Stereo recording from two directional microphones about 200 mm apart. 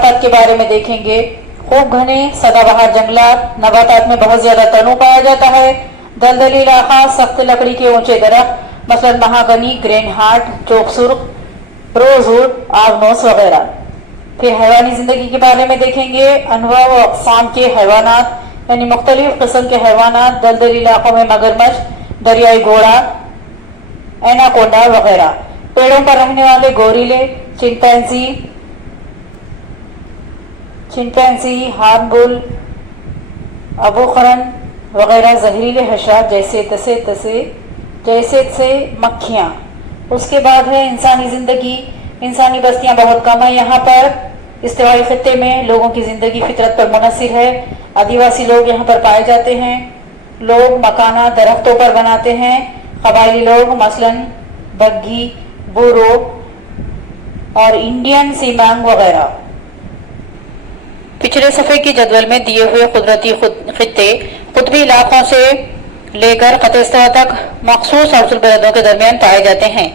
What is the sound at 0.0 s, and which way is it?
A woman's voice, 25° right (ahead or behind).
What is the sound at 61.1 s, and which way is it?
A woman's voice, 50° right (ahead or behind).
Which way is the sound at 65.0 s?
45° right (ahead or behind).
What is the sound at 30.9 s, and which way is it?
A woman's voice, 25° right (ahead or behind).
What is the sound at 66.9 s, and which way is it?
A woman's voice, 45° right (ahead or behind).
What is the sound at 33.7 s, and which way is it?
A woman's voice, 30° right (ahead or behind).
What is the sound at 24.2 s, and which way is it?
A woman's voice, 30° right (ahead or behind).